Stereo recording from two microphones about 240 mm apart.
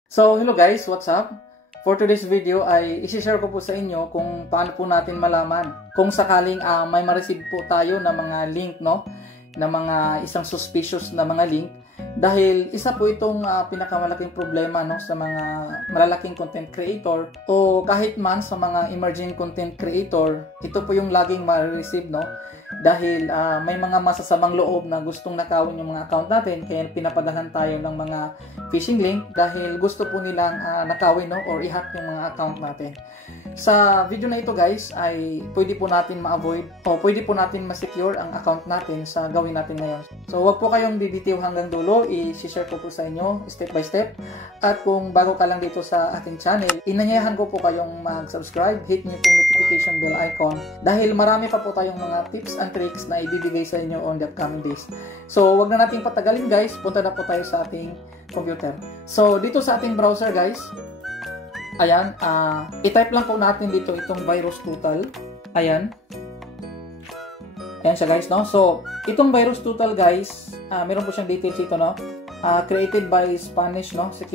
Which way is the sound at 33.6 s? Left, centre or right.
Left.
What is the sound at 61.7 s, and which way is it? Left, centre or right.
Speech, left.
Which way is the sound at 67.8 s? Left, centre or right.
Left.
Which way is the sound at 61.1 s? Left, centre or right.
Centre.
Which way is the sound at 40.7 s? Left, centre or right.
Centre.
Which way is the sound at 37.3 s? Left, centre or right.
Left.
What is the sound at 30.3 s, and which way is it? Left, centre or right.
A woman's voice, left.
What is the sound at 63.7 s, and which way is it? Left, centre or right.
Speech, centre.